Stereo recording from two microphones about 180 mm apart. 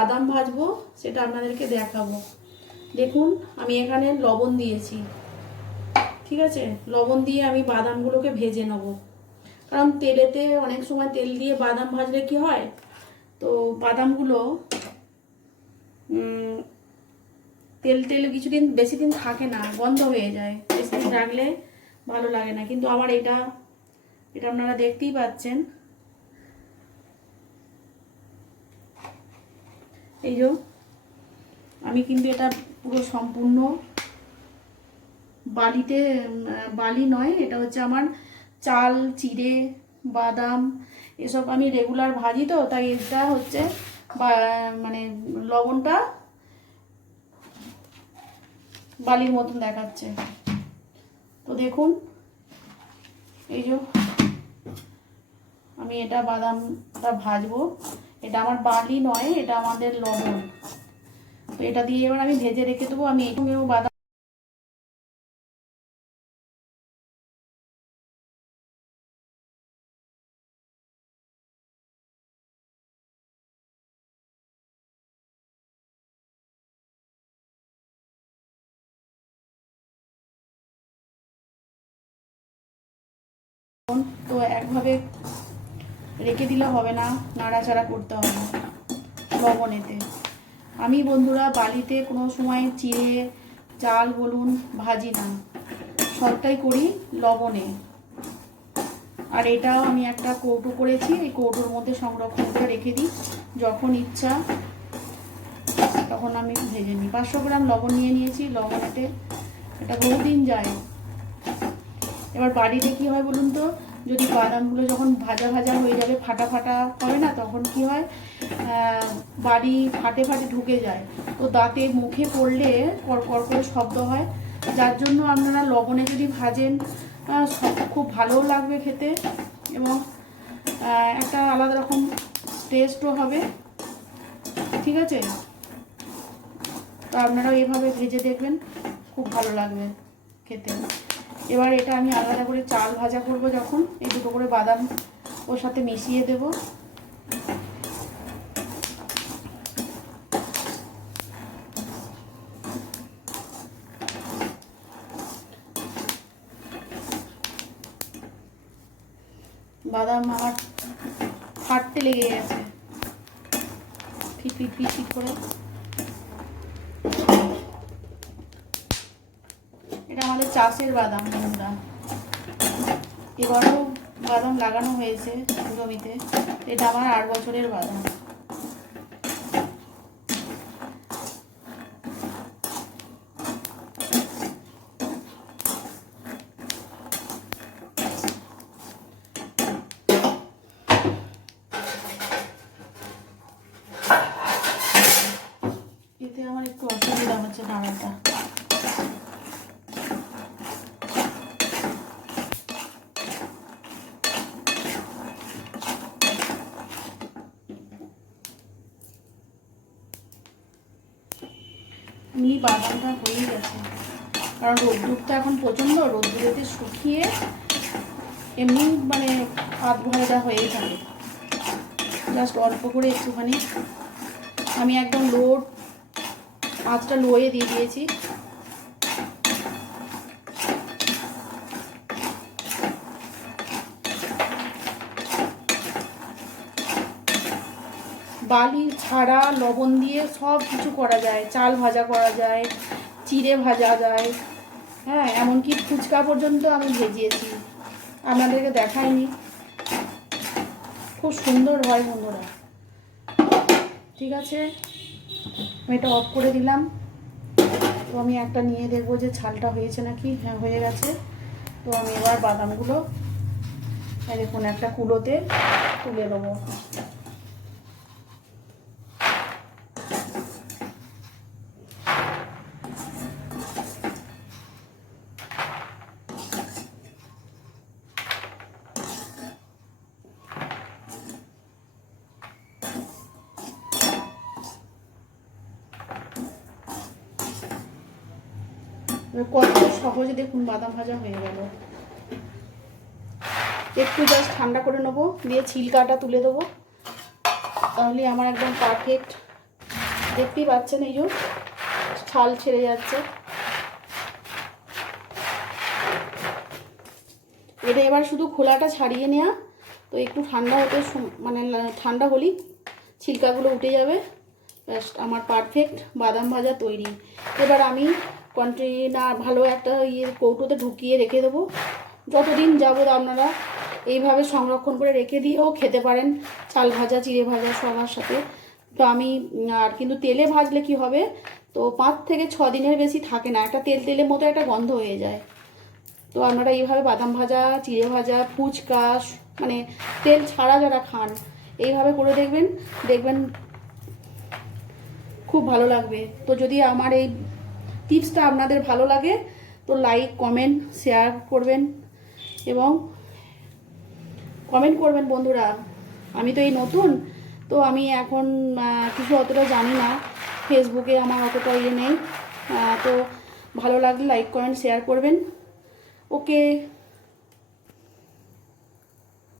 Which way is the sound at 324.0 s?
45° right (ahead or behind).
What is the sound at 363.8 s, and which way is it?
Speech, 35° right (ahead or behind).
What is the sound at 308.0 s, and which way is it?
Speech, 40° right (ahead or behind).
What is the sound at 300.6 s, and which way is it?
Speech, 35° right (ahead or behind).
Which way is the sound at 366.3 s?
35° right (ahead or behind).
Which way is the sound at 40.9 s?
35° right (ahead or behind).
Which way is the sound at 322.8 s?
40° right (ahead or behind).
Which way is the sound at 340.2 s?
40° right (ahead or behind).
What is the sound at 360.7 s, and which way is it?
Speech, 40° right (ahead or behind).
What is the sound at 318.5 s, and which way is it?
Speech, 40° right (ahead or behind).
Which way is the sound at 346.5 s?
45° right (ahead or behind).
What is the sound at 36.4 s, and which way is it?
A woman's voice, 40° right (ahead or behind).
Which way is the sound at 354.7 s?
40° right (ahead or behind).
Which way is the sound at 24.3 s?
55° right (ahead or behind).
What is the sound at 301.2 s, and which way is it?
Speech, 25° right (ahead or behind).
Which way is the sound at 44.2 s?
40° right (ahead or behind).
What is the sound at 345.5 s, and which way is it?
Speech, 40° right (ahead or behind).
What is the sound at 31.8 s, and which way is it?
A woman's voice, 40° right (ahead or behind).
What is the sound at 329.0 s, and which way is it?
Speech, 45° right (ahead or behind).